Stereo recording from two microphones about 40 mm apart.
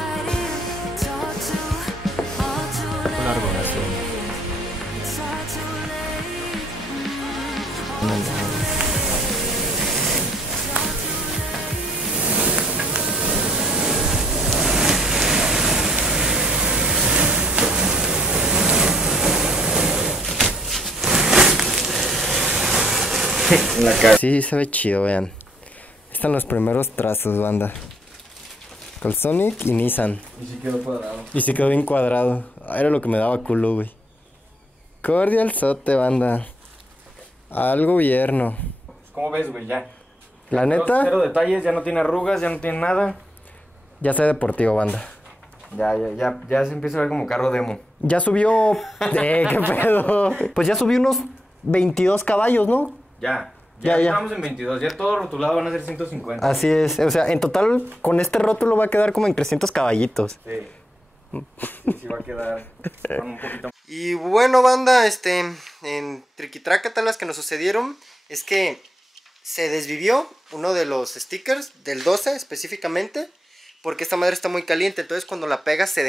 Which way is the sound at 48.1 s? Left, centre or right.
Left.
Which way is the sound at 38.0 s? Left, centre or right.
Left.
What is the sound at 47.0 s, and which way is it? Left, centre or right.
Speech, left.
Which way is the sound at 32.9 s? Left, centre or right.
Left.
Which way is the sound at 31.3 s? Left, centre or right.
Left.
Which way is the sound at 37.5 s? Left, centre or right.
Left.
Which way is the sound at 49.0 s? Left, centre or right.
Left.